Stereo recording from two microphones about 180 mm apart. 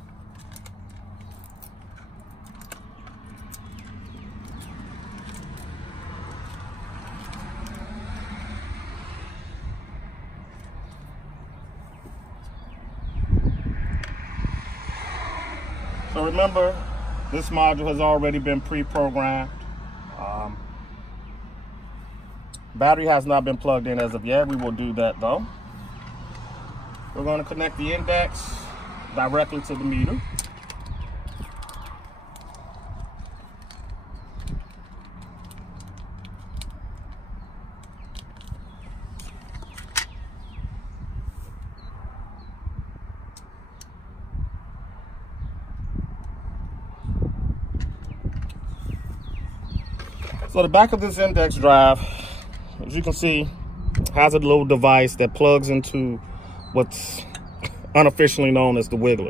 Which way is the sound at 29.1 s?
35° right (ahead or behind).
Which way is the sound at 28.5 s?
70° right (ahead or behind).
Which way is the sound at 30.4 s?
25° right (ahead or behind).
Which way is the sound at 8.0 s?
70° right (ahead or behind).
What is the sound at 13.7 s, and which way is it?
Vehicle, 55° right (ahead or behind).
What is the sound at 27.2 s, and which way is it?
Speech, 40° right (ahead or behind).